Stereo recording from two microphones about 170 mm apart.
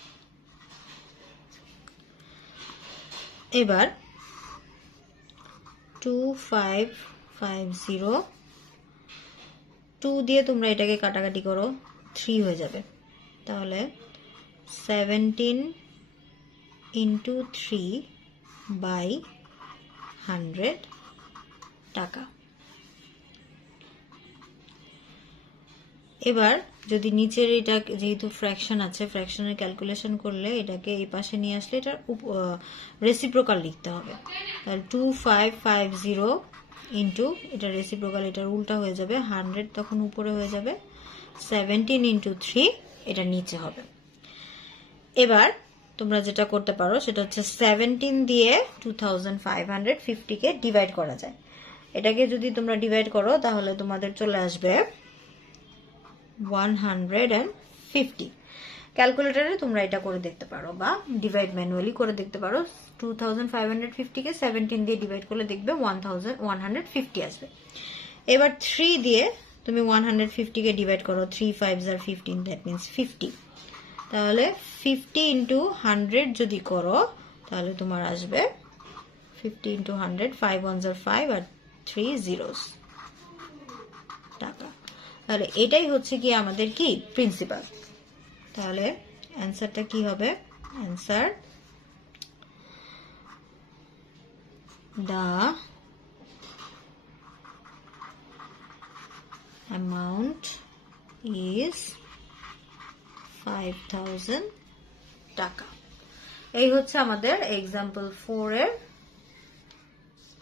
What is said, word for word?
এবার two five five zero two দিয়ে তোমরা এটাকে কাটাকাটি করো, থ্রি হয়ে যাবে। তাহলে seventeen into three by hundred টাকা। এবার যদি নিচের এটা যেহেতু ফ্র্যাকশন আছে, ফ্র্যাকশনের ক্যালকুলেশন করলে এটাকে এই পাশে নিয়ে আসলে এটার রেসিপ্রোকাল লিখতে হবে। তাহলে two five five zero into এটা রেসিপ্রোকাল, এটার উল্টা হয়ে যাবে, হান্ড্রেড তখন উপরে হয়ে যাবে, সেভেন্টিন ইন্টু থ্রি এটা নিচে হবে। এবার তোমরা যেটা করতে পারো সেটা হচ্ছে সেভেন্টিন দিয়ে two thousand five hundred ফিফটিকে divide করা যায়। এটাকে যদি তোমরা ডিভাইড করো তাহলে তোমাদের চলে আসবে ওয়ান হান্ড্রেড ফিফটি। ক্যালকুলেটরে তোমরা এটা করে দেখতে পারো বা ডিভাইড ম্যানুয়ালি করে দেখতে পারো। Two thousand five hundred ফিফটিকে seventeen দিয়ে ডিভাইড করলে দেখবে one thousand one hundred fifty আসবে। এবার থ্রি দিয়ে তুমি ওয়ান হান্ড্রেড ফিফটিকে ডিভাইড করো, three five R fifteen, that means fifty. তাহলে ফিফটি ইন্টু হান্ড্রেড যদি করো তাহলে তোমার আসবে fifty into hundred, five one আর ফাইভ আর থ্রি জিরোস টাকা। তাহলে এটাই হচ্ছে কি আমাদের কি প্রিন্সিপাল। তাহলে অ্যান্সারটা কি হবে? Answer the amount is five thousand টাকা। এই হচ্ছে আমাদের এক্সাম্পল ফোর এর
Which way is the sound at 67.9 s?
45° left (ahead or behind).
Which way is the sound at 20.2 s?
40° left (ahead or behind).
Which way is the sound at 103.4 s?
45° left (ahead or behind).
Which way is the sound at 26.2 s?
40° left (ahead or behind).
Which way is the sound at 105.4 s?
25° left (ahead or behind).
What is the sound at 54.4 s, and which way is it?
Speech, 30° left (ahead or behind).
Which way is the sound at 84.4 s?
35° left (ahead or behind).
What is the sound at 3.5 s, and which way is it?
Speech, 40° left (ahead or behind).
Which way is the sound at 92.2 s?
35° left (ahead or behind).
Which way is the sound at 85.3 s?
30° left (ahead or behind).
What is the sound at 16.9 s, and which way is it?
Speech, 40° left (ahead or behind).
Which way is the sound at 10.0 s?
45° left (ahead or behind).